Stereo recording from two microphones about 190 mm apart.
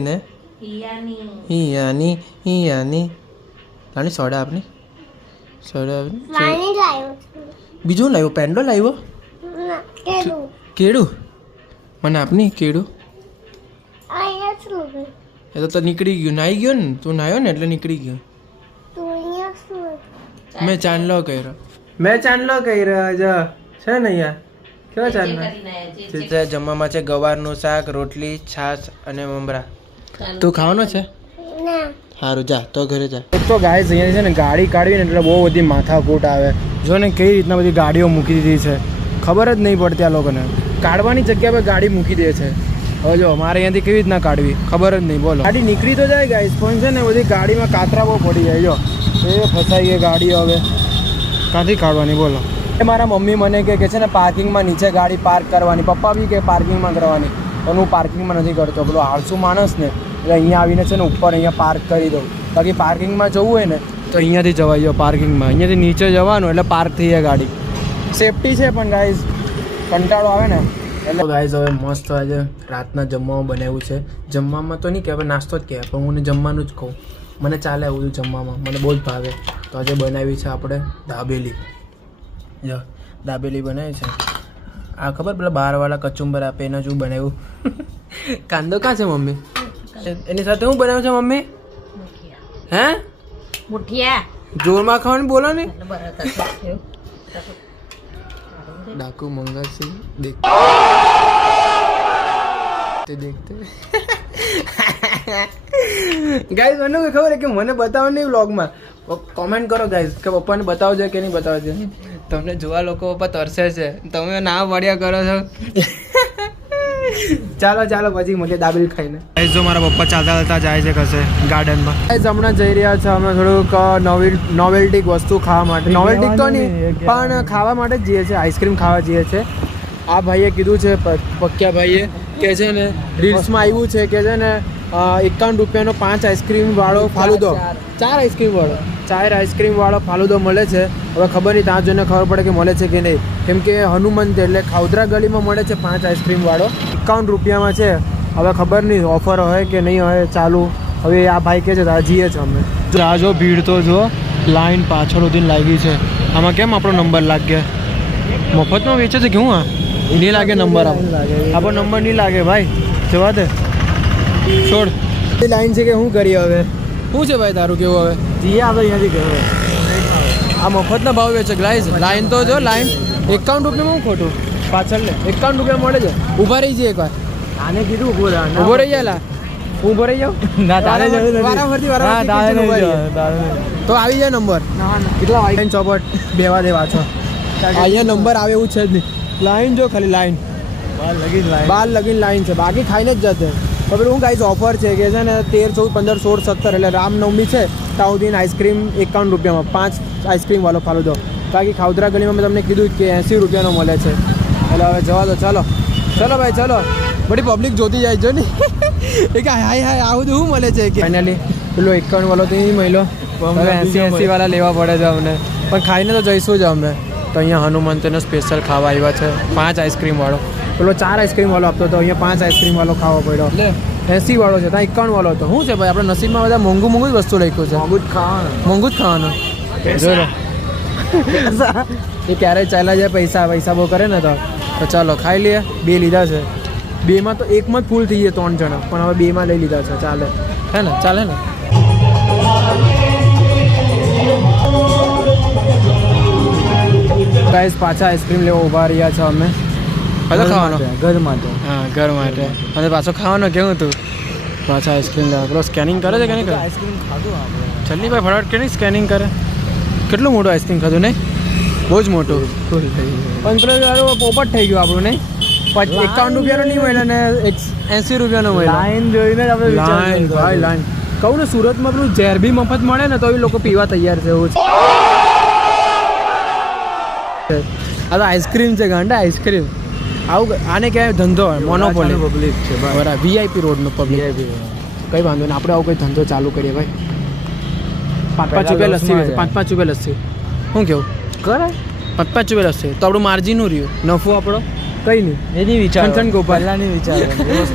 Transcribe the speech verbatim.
ને હિયાની હિયાની લાની સોડા આપની સોડા બીજું લાવ્યો પેન્ડો લાવ્યો કેળું મને આપની કેળું એ તો નીકળી ગયું નાહી ગયો ને તું નાહ્યો ને એટલે નીકળી ગયો મેં ચાંદલો કર્યો મેં ચાંદલો કર્યો જ છે ને યાર કેવો ચાંદલો જમવામાં છે ગવારનું શાક રોટલી છાશ અને મમરા તું ખાવાનો છે સારું જા તો ઘરે જા તો ગાય અહીંયા છે ને ગાડી કાઢવી ને એટલે બહુ બધી માથાકૂટ આવે જો ને કઈ રીતના બધી ગાડીઓ મૂકી દીધી છે ખબર જ નહીં પડતી આ લોકોને કાઢવાની જગ્યા પર ગાડી મૂકી દે છે હવે જો મારે અહીંયાથી કેવી રીતના કાઢવી ખબર જ નહીં બોલો ગાડી નીકળી તો જાય ગાઈસ પણ છે ને બધી ગાડીમાં કાતરા બહુ પડી જાય જો એ ફસાઈ ગઈ ગાડી હવે ક્યાંથી કાઢવાની બોલો એ મારા મમ્મી મને કહે કે છે ને પાર્કિંગમાં નીચે ગાડી પાર્ક કરવાની પપ્પા બી કે પાર્કિંગમાં કરવાની પણ હું પાર્કિંગમાં નથી કરતો પેલો આળસુ માણસ ને એટલે અહીંયા આવીને છે ને ઉપર અહીંયા પાર્ક કરી દઉં બાકી પાર્કિંગમાં જવું હોય ને તો અહીંયાથી જવાય જો પાર્કિંગમાં અહીંયાથી નીચે જવાનું એટલે પાર્ક થઈ જાય ગાડી સેફટી છે પણ ગાઈઝ કંટાળો આવે ને એટલે ગાઈઝ હવે મસ્ત આજે રાતના જમવાનું બનાવ્યું છે જમવામાં તો નહીં કહેવાય નાસ્તો જ કહેવાય પણ હું જમવાનું જ કહું મને ચાલે એવું જમવામાં મને બહુ જ ભાવે તો આજે બનાવી છે આપણે દાબેલી જો દાબેલી બનાવી છે આ ખબર પેલા બહારવાળા કચુંબર આપે એના શું બનાવ્યું કાંદો કાં છે મમ્મી એની સાથે શું બનાવ્યું છે મમ્મી હે મુઠિયા જોરમાં ખાવાનું બોલો ને डाकू मंगा सिंह देखते देखते गाइस મને ખબર કે મને બતાવો નહીં વ્લોગમાં કોમેન્ટ કરો ગાઈસ કે પપ્પાને બતાવો છે કે નહીં બતાવો છે તમને જોવા લોકો પપ્પા તરસે છે તમે ના મળ્યા કરો છો ચાલો ચાલો પછી મને દાબેલી ખાઈને ગાઈસ જો મારા પપ્પા ચાલતા ચાલતા જાય છે કશે ગાર્ડનમાં ગાઈસ હમણાં જઈ રહ્યા છે અમે થોડુંક નોવેલ નોવેલ્ટિક વસ્તુ ખાવા માટે નોવેલ્ટિક તો નહીં પણ ખાવા માટે જ જઈએ છીએ આઈસ્ક્રીમ ખાવા જઈએ છીએ આ ભાઈએ કીધું છે પક્યા ભાઈએ કે છે ને રીલ્સમાં આવ્યું છે કે છે ને એકાવન રૂપિયાનો પાંચ આઈસ્ક્રીમ વાળો ફાલુદો ચાર આઈસ્ક્રીમ વાળો ચાર આઈસ્ક્રીમ વાળો ફાલુદો મળે છે હવે ખબર નહીં ત્યાં જોઈને ખબર પડે કે મળે છે કે નહીં કેમ કે હનુમંત એટલે ખાઉદરા ગલીમાં મળે છે પાંચ આઈસ્ક્રીમ વાળો એકાવન રૂપિયામાં છે હવે ખબર નહીં ઓફર હોય કે નહીં હોય ચાલુ હવે આ ભાઈ કહે છે જઈએ છે અમે આ જો ભીડ તો જો લાઈન પાછળ સુધી લાગી છે આમાં કેમ આપણો નંબર લાગે મફતમાં વેચે છે કેવું આ નહીં લાગે નંબર આપણો નંબર નહીં લાગે ભાઈ જવા દે છોડ એ લાઈન છે કે શું કરીએ હવે શું છે ભાઈ તારું કેવું હવે જીએ આપણે અહીંયાથી ગયો આ મફતના ભાવ વેચે લાઈન લાઈન તો જો લાઈન એકાવન રૂપિયામાં હું ખોટું પાછળ લે એકાવન રૂપિયા મળે છે ઊભા રહી જઈએ એકવાર આને કીધું ઊભો રહે ઊભો રહી જાય ઊભો રહી જાવ ના તારે વારાફરતી વારાફરતી તો આવી જાય નંબર કેટલા લાઈન ચોપટ બેવા દે પાછો અહીંયા નંબર આવે એવું છે જ નહીં લાઈન જો ખાલી લાઈન બાર લગીન લાઈન બાર લગીન લાઈન છે બાકી ખાઈને જ જતે હવે હું ગાઈસ ઓફર છે કે છે ને તેર ચૌદ પંદર સોળ સત્તર એટલે રામનવમી છે ત્યાં સુધી આઈસ્ક્રીમ એકાવન રૂપિયામાં પાંચ આઈસ્ક્રીમ વાળો ફાલુદો બાકી ખાઉદરા ગલીમાં મેં તમને કીધું કે એંસી રૂપિયાનો મળે છે એટલે હવે જવા દો ચાલો ચલો ભાઈ ચલો બધી પબ્લિક જોતી જાય છે ને એ કે હાય હાય આવું તો શું મળે છે કે ફાઇનલી પેલો એકાવન વાળો તો નહીં મળ્યો હવે એંસી એંસી વાળા લેવા પડે છે અમને પણ ખાઈને તો જઈશું જ અમે તો અહીંયા હનુમંતનો સ્પેશિયલ ખાવા આવ્યા છે પાંચ આઈસ્ક્રીમ વાળો પેલો ચાર આઈસ્ક્રીમ વાળો આપતો હતો અહીંયા પાંચ આઈસ્ક્રીમ વાળો ખાવો પડ્યો એસી વાળો છે ત્યાં એકાવન વાળો હતો શું છે ભાઈ આપણે નસીબમાં બધા મોંઘું મોંઘું જ વસ્તુ લખ્યું છે મોંઘું જ ખાવાનું મોંઘું જ ખાવાનું જોઈ એ ક્યારેય ચાલ્યા જાય પૈસા પૈસા બહુ કરે ને તો ચાલો ખાઈ લઈએ બે લીધા છે બેમાં તો એકમાં જ ફૂલ થઈ જાય ત્રણ જણા પણ હવે બેમાં લઈ લીધા છે ચાલે હે ને ચાલે ને ગાઈસ પાછા આઈસ્ક્રીમ લેવા ઊભા રહ્યા છે અમે પાછો ખાવાનો ઘર માટે હા ઘર માટે અને પાછો ખાવાનો કેવું હતું પાછા આઈસ્ક્રીમ લેવા પેલો સ્કેનિંગ કરે છે કે નહીં કરે આઈસ્ક્રીમ ખાધું આપણે ચલની ભાઈ ફટાફટ કે નહીં સ્કેનિંગ કરે કેટલું મોટું આઈસ્ક્રીમ ખાધું નહીં બહુ જ મોટું પણ પેલો પોપટ થઈ ગયું આપણું નહીં એકાવન રૂપિયાનો નહીં મળે ને એંસી રૂપિયાનો મળે લાઈન જોઈને આપણે લાઈન ભાઈ લાઈન કહું ને સુરતમાં પેલું ઝેર બી મફત મળે ને તો એ લોકો પીવા તૈયાર છે એવું છે આ તો આઈસ્ક્રીમ છે ગાંડા આઈસ્ક્રીમ આવું આને કહેવાય ધંધો મોનોપોલી પબ્લિક છે બરાબર વીઆઈપી રોડનો પબ્લિક કંઈ વાંધો નહીં આપણે આવું કંઈ ધંધો ચાલુ કરીએ ભાઈ પાંચ પાંચ રૂપિયા લસ્સી વેચે પાંચ પાંચ રૂપિયા લસ્સી શું કેવું કરાય પાંચ પાંચ રૂપિયા લસ્સી તો આપણું માર્જિનનું રહ્યું નફો આપણો કંઈ નહીં એની વિચાર ગોપાલાની વિચાર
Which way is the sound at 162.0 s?
10° left (ahead or behind).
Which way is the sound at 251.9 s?
Centre (ahead or behind).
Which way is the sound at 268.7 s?
10° left (ahead or behind).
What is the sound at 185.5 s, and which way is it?
Speech, 15° left (ahead or behind).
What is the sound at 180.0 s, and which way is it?
Speech, 10° left (ahead or behind).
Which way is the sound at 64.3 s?
5° left (ahead or behind).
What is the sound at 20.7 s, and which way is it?
Speech, 45° left (ahead or behind).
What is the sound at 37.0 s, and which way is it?
Speech, 10° left (ahead or behind).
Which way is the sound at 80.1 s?
15° left (ahead or behind).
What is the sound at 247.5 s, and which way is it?
Speech, 10° left (ahead or behind).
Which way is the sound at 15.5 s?
40° left (ahead or behind).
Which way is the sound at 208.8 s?
40° right (ahead or behind).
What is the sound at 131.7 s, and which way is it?
Speech, 50° left (ahead or behind).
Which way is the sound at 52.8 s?
20° left (ahead or behind).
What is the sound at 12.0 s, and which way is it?
Speech, 45° left (ahead or behind).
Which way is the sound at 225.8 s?
25° right (ahead or behind).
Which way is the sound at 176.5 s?
25° right (ahead or behind).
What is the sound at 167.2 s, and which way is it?
Speech, 35° right (ahead or behind).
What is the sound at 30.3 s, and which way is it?
Speech, 60° left (ahead or behind).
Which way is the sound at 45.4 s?
15° left (ahead or behind).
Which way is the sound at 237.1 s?
10° left (ahead or behind).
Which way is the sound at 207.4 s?
25° right (ahead or behind).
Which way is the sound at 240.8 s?
25° right (ahead or behind).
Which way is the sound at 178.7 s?
5° right (ahead or behind).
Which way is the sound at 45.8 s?
15° left (ahead or behind).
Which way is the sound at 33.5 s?
15° right (ahead or behind).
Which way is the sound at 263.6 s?
15° left (ahead or behind).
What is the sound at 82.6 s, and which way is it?
Speech, 10° right (ahead or behind).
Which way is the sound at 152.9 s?
5° left (ahead or behind).